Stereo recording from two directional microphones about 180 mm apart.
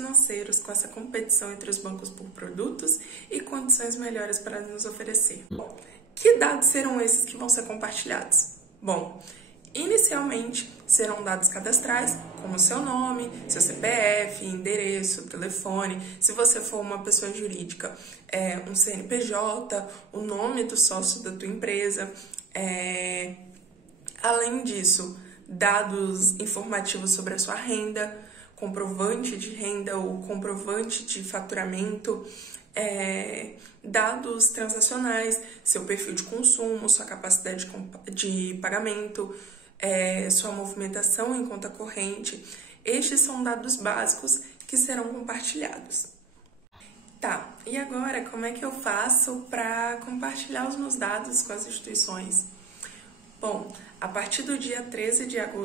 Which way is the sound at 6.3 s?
10° left (ahead or behind).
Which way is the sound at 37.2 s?
15° left (ahead or behind).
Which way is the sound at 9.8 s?
15° left (ahead or behind).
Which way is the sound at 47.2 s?
10° left (ahead or behind).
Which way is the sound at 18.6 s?
15° left (ahead or behind).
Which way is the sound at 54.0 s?
10° left (ahead or behind).